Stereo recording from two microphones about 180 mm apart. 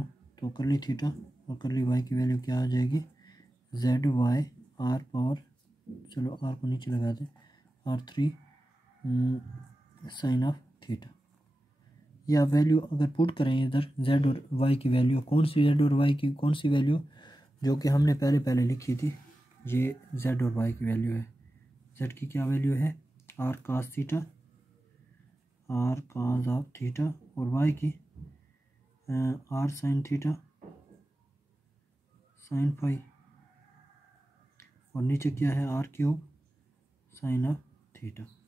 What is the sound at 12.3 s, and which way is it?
Speech, 20° left (ahead or behind).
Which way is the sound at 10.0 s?
25° left (ahead or behind).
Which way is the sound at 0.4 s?
25° left (ahead or behind).